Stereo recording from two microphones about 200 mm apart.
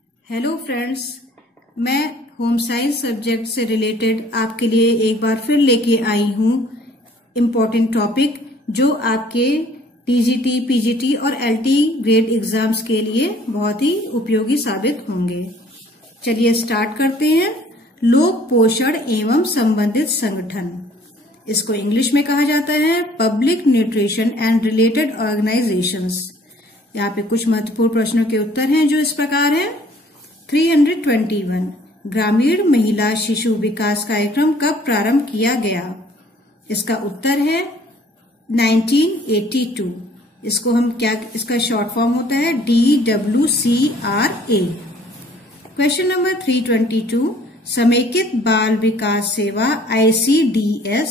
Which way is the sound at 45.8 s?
55° left (ahead or behind).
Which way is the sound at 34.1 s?
55° left (ahead or behind).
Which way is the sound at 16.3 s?
55° left (ahead or behind).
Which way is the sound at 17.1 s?
55° left (ahead or behind).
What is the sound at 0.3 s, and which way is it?
A woman's voice, 55° left (ahead or behind).